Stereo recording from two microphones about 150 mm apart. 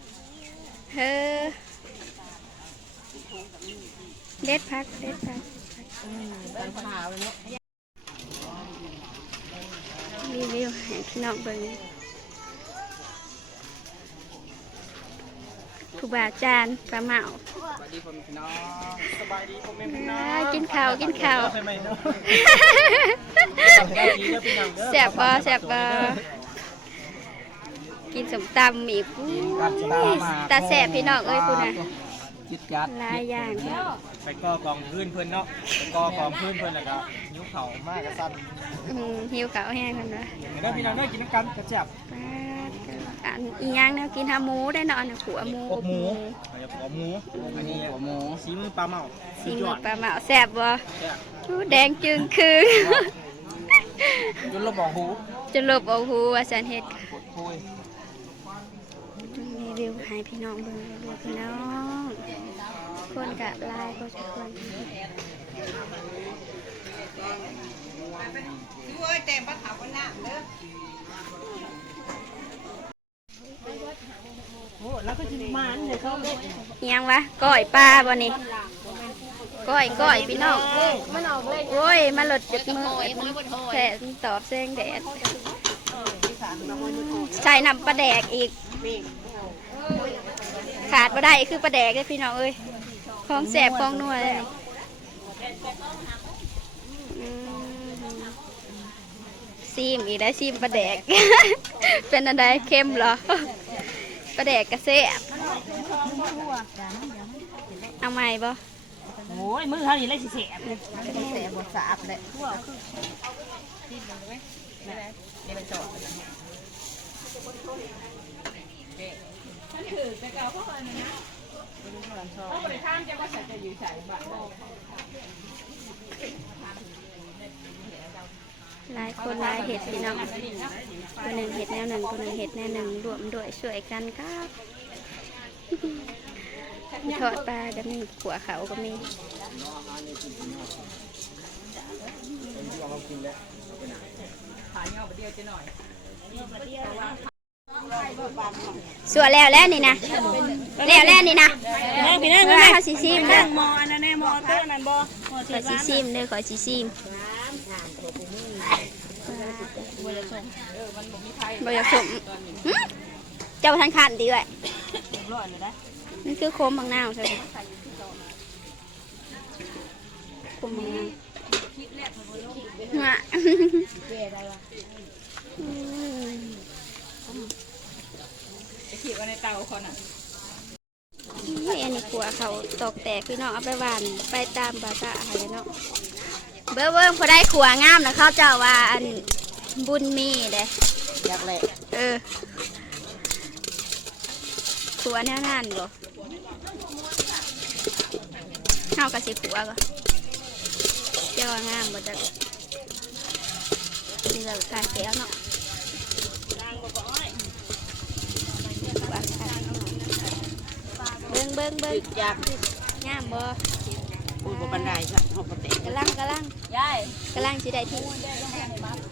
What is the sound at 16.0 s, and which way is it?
Speech, 5° left (ahead or behind).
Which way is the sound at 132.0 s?
15° right (ahead or behind).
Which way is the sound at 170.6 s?
20° left (ahead or behind).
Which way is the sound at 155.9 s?
15° left (ahead or behind).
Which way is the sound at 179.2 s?
35° left (ahead or behind).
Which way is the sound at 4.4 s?
10° left (ahead or behind).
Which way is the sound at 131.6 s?
Centre (ahead or behind).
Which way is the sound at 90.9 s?
Centre (ahead or behind).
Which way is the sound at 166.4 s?
10° left (ahead or behind).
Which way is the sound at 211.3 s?
Centre (ahead or behind).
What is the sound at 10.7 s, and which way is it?
Speech, centre (ahead or behind).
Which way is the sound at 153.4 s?
75° left (ahead or behind).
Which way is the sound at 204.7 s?
Centre (ahead or behind).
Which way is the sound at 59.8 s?
15° left (ahead or behind).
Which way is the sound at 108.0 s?
5° left (ahead or behind).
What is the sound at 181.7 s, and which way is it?
Speech, centre (ahead or behind).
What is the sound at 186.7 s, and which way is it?
Speech, 5° left (ahead or behind).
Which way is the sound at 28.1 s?
Centre (ahead or behind).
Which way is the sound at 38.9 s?
5° left (ahead or behind).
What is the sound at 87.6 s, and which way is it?
A woman's voice, 5° left (ahead or behind).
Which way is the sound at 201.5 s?
Centre (ahead or behind).